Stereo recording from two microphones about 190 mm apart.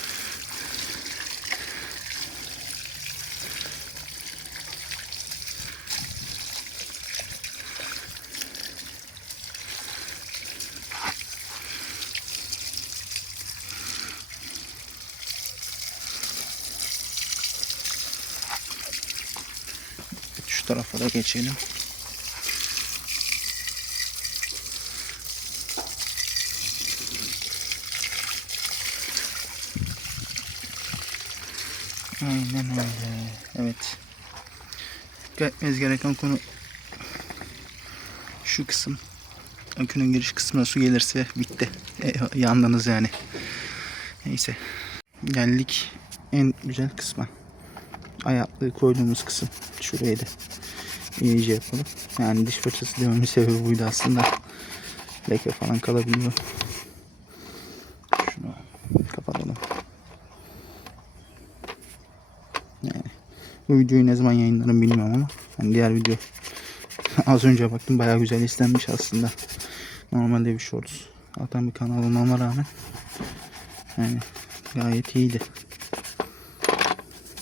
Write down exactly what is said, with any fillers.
Şu tarafa da geçelim. Aynen öyle. Evet. Dikkat etmeniz gereken konu şu kısım. Akünün giriş kısmına su gelirse bitti. E, yandınız yani. Neyse. Geldik en güzel kısma. Ayaklığı koyduğumuz kısım. Şurayı da iyice yapalım. Yani diş fırçası dememin sebebi buydu aslında. Leke falan kalabiliyor. Şunu kapatalım. Yani bu videoyu ne zaman yayınlarım bilmiyorum ama hani diğer video az önce baktım bayağı güzel izlenmiş aslında. Normalde bir shorts atan bir kanal olmama rağmen yani gayet iyiydi.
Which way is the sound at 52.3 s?
10° left (ahead or behind).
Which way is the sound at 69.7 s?
Centre (ahead or behind).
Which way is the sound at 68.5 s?
15° left (ahead or behind).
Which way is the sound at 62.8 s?
20° left (ahead or behind).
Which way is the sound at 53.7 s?
Centre (ahead or behind).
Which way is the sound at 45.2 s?
Centre (ahead or behind).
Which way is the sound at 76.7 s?
20° left (ahead or behind).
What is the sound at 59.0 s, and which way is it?
Horse, 15° left (ahead or behind).